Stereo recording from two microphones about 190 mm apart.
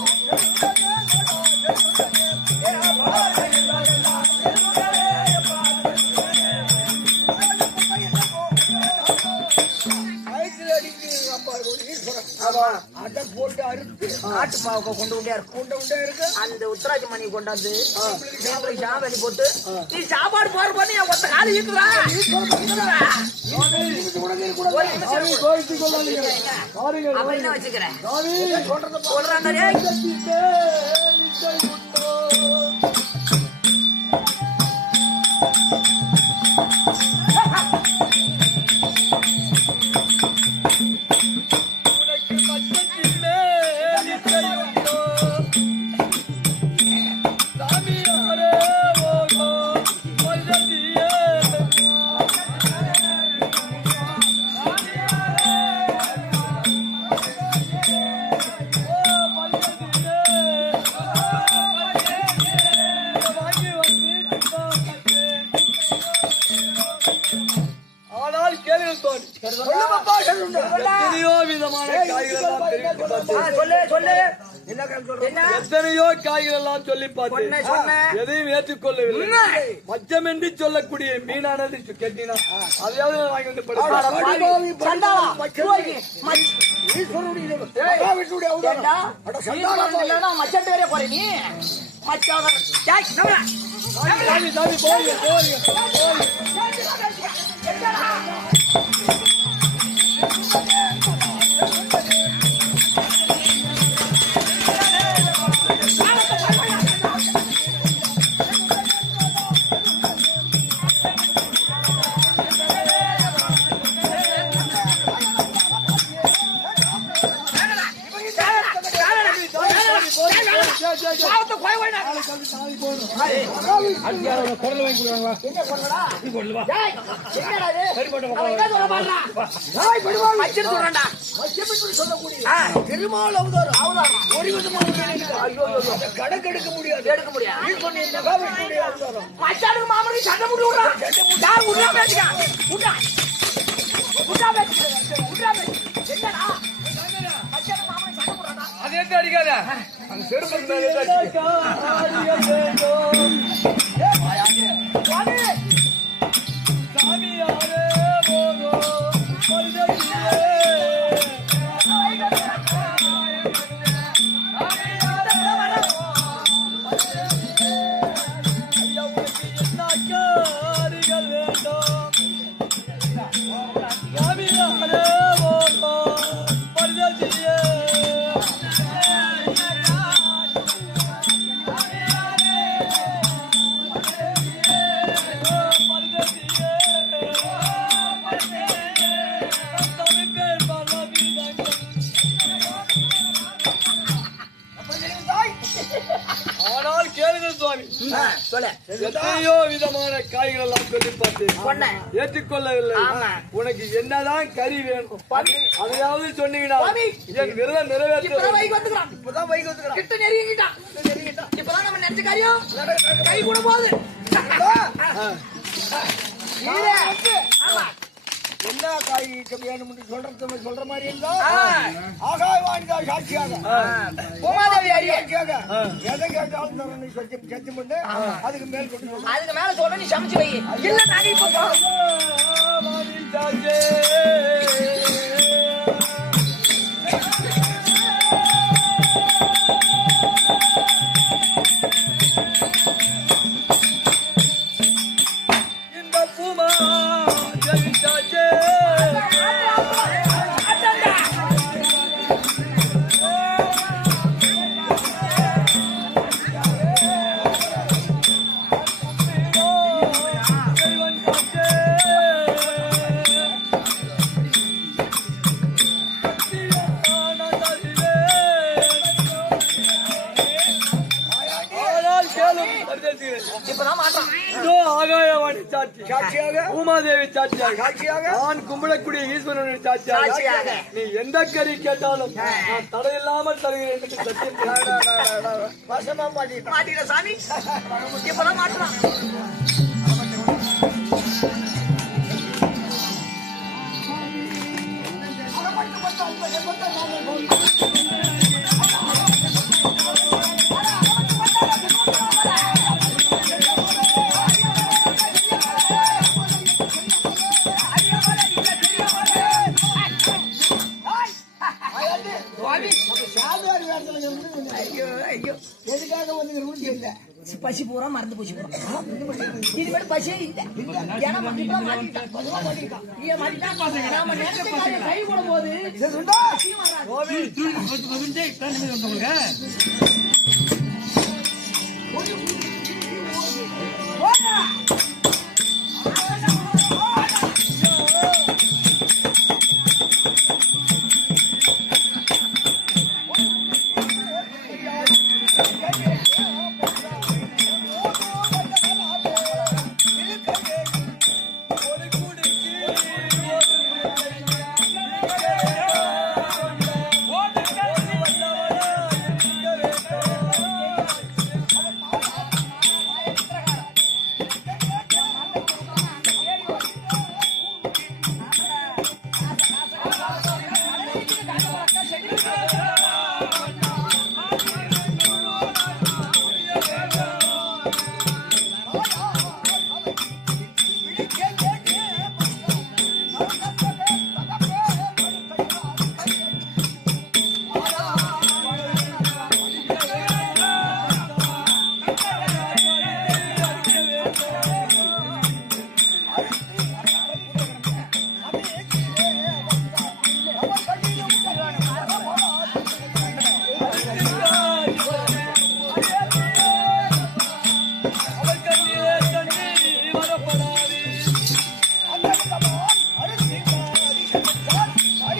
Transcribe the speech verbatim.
போட்டு அறுத்து ஆட்டு பாவக்க கொண்டு கொண்டே கொண்டு கொண்டே இருக்கு. அந்த உத்தராஜ மணி கொண்டாந்து சாவலி போட்டு நீ சாப்பாடு போற பண்ணி ஒத்த காலி இருக்குதா அப்படின்னு வச்சுக்கிறேன். சொல்றாங்க எத்தனையோ காய்கள் எல்லாம் சொல்லி பார்த்தேன், எதையும் ஏற்றுக்கொள்ளவில்லை. மச்சம் என்று சொல்லக்கூடிய மீனானது கேட்டீங்கன்னா அதையாவது வாங்கி வந்து பெருமாள் அவதாரம் ஒரு விதமான கணக்கெடுக்க முடியாது, எடுக்க முடியாது. மாமனுக்கு சண்டை முடி அதே அடிக்காத எத்தனையோ விதமான காய்கள் எல்லாம் சொல்லி பார்த்தேன், ஏற்றுக்கொள்ளவில்லை. உனக்கு என்னதான் கறி வேணும் அதையாவது சொன்னீங்கன்னா என் விரதம் நிறைவேற்ற. என்ன காய் வேணும் சொல்ற சொல்ற மாதிரி இருந்தா ஆகாயவாணிக்காக சாட்சியாக எதை கேட்டாலும் அதுக்கு மேல அதுக்கு மேல சொல்ற நீ சமைச்சு வை. இல்ல நாங்க இப்ப இந்த பூமா ஜெயிச்சாச்சே உமாதேவி சாட்சியாக நான் கும்பிடக்கூடிய ஈஸ்வரனுடைய சாட்சியாக நீ எந்த கறி கேட்டாலும் நான் தடையில்லாமல் தருகிறேன் என்று சத்தியம் மாட்டில சாமி இப்பதான் மாட்டலாம். பசி பூரா மறந்து போச்சு. இது மட்டும் பசியே இல்லை. கை போடும் போது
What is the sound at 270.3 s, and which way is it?
Music, centre (ahead or behind).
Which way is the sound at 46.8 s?
5° left (ahead or behind).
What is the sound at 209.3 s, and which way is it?
A man's voice, 5° left (ahead or behind).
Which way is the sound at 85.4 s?
5° left (ahead or behind).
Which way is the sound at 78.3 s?
5° right (ahead or behind).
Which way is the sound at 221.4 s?
10° left (ahead or behind).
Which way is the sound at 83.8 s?
10° left (ahead or behind).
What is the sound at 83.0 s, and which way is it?
A man's voice, 5° right (ahead or behind).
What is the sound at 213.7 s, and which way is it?
Speech, 25° left (ahead or behind).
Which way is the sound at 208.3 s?
25° left (ahead or behind).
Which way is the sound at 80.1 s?
Centre (ahead or behind).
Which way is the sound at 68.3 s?
5° left (ahead or behind).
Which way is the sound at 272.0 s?
5° right (ahead or behind).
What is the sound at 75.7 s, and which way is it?
A man's voice, centre (ahead or behind).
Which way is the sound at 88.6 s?
25° left (ahead or behind).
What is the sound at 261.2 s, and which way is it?
Music, centre (ahead or behind).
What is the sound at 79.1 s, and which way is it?
Speech, 20° left (ahead or behind).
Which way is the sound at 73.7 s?
25° left (ahead or behind).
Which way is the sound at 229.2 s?
5° left (ahead or behind).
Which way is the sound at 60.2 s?
5° left (ahead or behind).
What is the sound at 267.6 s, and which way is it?
Music, centre (ahead or behind).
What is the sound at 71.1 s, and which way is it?
A man's voice, centre (ahead or behind).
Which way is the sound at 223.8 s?
5° left (ahead or behind).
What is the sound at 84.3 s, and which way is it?
Speech, 25° left (ahead or behind).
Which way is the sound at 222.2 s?
5° right (ahead or behind).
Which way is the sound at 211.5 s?
25° left (ahead or behind).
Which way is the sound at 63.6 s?
5° left (ahead or behind).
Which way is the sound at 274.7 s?
5° right (ahead or behind).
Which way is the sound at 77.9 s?
20° left (ahead or behind).